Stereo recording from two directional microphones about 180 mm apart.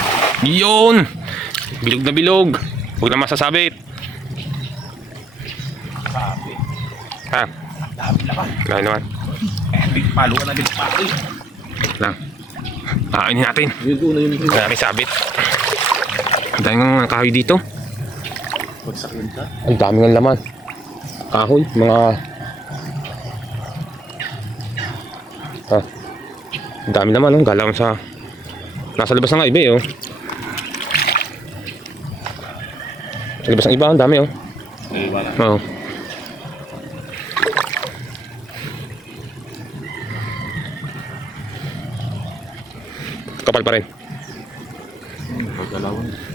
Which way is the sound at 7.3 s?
Centre (ahead or behind).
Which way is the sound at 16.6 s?
15° left (ahead or behind).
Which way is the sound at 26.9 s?
20° left (ahead or behind).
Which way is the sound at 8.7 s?
5° right (ahead or behind).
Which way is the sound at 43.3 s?
20° left (ahead or behind).